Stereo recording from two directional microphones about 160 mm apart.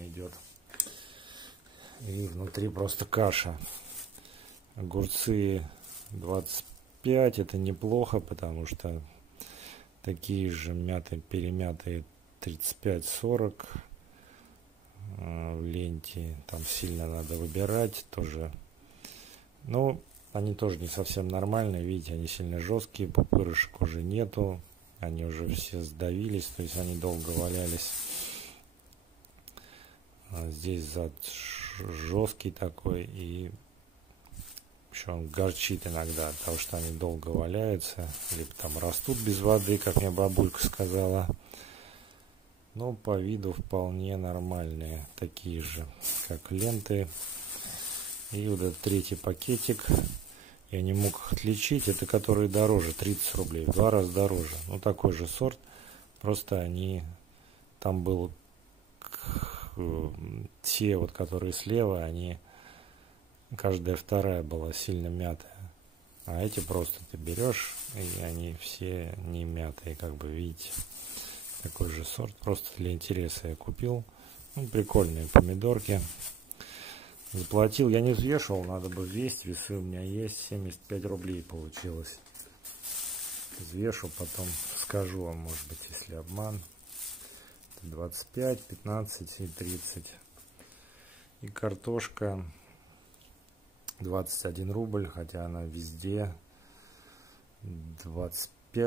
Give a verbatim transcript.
идет. И внутри просто каша. Огурцы двадцать пять, это неплохо, потому что такие же мятые, перемятые тридцать пять сорок. В ленте там сильно надо выбирать тоже. Ну, они тоже не совсем нормальные, видите, они сильно жесткие, пупырышек уже нету, они уже все сдавились, то есть они долго валялись. А здесь зад жесткий такой, и еще он горчит иногда, потому что они долго валяются, либо там растут без воды, как мне бабулька сказала. Но по виду вполне нормальные, такие же, как ленты. И вот этот третий пакетик, я не мог их отличить, это которые дороже, тридцать рублей, в два раза дороже. Ну, такой же сорт, просто они, там был, те вот, которые слева, они, каждая вторая была сильно мятая. А эти просто ты берешь, и они все не мятые, как бы видите. Такой же сорт, просто для интереса я купил. Ну, прикольные помидорки. Заплатил, я не взвешивал, надо бы весить, весы у меня есть, семьдесят пять рублей получилось. Взвешу, потом скажу вам, может быть, если обман. двадцать пять, пятнадцать и тридцать. И картошка двадцать один рубль, хотя она везде двадцать пять.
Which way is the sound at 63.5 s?
35° right (ahead or behind).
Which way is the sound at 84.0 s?
Centre (ahead or behind).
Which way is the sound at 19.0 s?
45° right (ahead or behind).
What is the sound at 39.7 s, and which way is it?
Speech, 40° right (ahead or behind).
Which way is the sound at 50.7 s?
50° right (ahead or behind).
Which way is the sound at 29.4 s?
40° right (ahead or behind).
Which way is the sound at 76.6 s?
40° right (ahead or behind).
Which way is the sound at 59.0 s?
40° right (ahead or behind).